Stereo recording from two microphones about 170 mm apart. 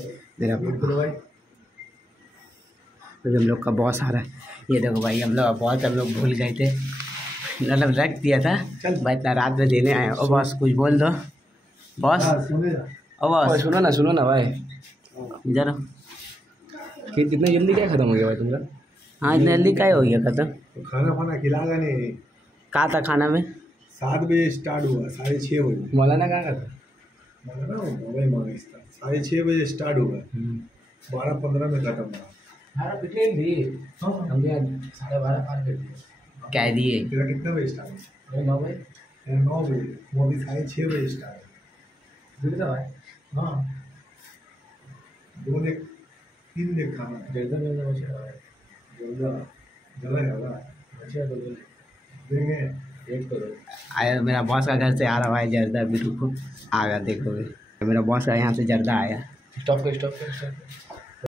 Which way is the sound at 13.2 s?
5° right (ahead or behind).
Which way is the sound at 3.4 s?
10° right (ahead or behind).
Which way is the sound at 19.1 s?
10° right (ahead or behind).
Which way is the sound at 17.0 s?
35° right (ahead or behind).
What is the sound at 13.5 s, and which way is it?
Speech, 15° right (ahead or behind).